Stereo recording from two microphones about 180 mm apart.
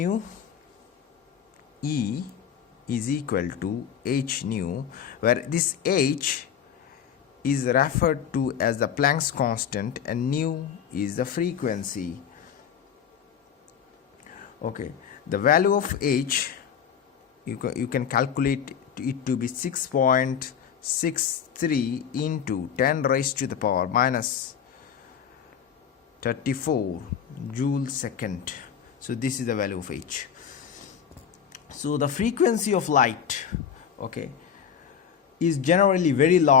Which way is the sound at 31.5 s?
45° left (ahead or behind).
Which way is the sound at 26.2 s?
55° left (ahead or behind).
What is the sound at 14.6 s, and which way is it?
Speech, 45° left (ahead or behind).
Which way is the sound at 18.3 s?
55° left (ahead or behind).